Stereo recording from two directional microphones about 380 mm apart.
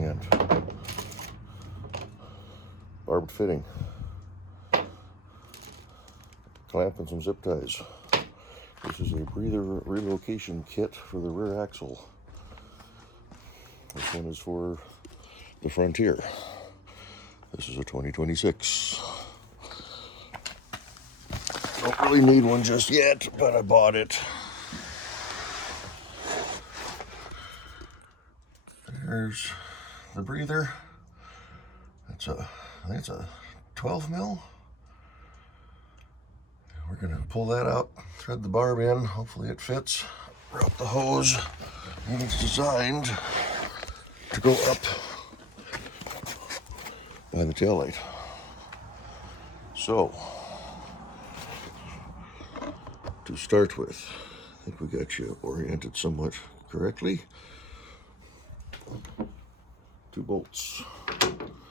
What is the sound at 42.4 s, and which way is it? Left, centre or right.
Speech, centre.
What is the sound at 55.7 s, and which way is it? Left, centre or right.
Speech, centre.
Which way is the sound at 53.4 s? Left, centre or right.
Centre.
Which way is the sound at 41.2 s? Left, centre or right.
Centre.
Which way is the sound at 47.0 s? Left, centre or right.
Centre.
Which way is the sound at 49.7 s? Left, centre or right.
Centre.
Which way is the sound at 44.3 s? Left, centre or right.
Centre.